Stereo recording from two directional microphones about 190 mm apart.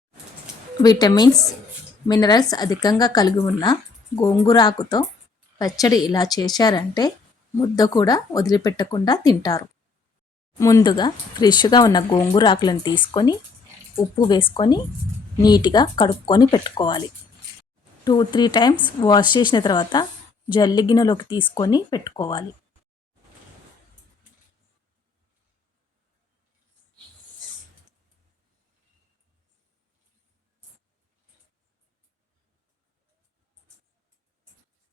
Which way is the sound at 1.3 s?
Centre (ahead or behind).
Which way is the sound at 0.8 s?
20° left (ahead or behind).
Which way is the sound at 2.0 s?
20° left (ahead or behind).